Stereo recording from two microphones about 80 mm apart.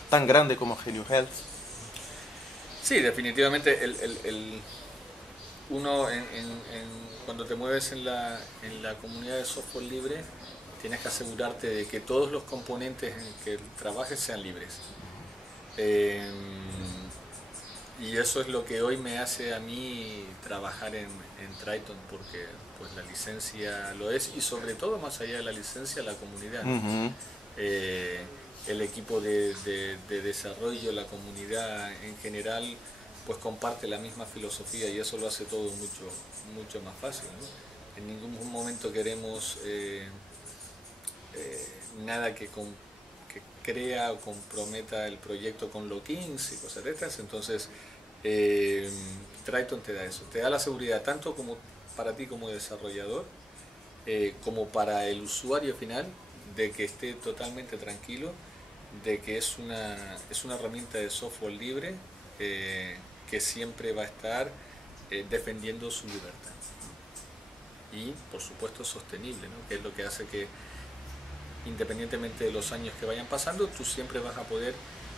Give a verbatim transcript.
tan grande como Genius Health. Sí, definitivamente el, el, el uno en, en, en, cuando te mueves en la, en la comunidad de software libre, tienes que asegurarte de que todos los componentes en que trabajes sean libres. Eh, y eso es lo que hoy me hace a mí trabajar en, en Triton, porque pues la licencia lo es, y sobre todo más allá de la licencia, la comunidad, ¿no? Uh-huh. eh, el equipo de, de, de desarrollo, la comunidad en general, pues comparte la misma filosofía, y eso lo hace todo mucho, mucho más fácil, ¿no? En ningún momento queremos eh, eh, nada que, con, que crea o comprometa el proyecto con lock-ins y cosas de estas. Entonces eh, Triton te da eso, te da la seguridad tanto como para ti como desarrollador, eh, como para el usuario final, de que esté totalmente tranquilo, de que es una, es una herramienta de software libre eh, que siempre va a estar eh, defendiendo su libertad. Y por supuesto sostenible, ¿no? Que es lo que hace que, independientemente de los años que vayan pasando, tú siempre vas a poder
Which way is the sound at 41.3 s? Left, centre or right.
Centre.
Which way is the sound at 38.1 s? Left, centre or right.
Centre.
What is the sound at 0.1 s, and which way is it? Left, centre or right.
Speech, left.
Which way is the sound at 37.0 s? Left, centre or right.
Centre.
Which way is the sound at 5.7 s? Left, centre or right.
Centre.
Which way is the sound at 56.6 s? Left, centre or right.
Centre.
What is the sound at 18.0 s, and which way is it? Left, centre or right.
Speech, centre.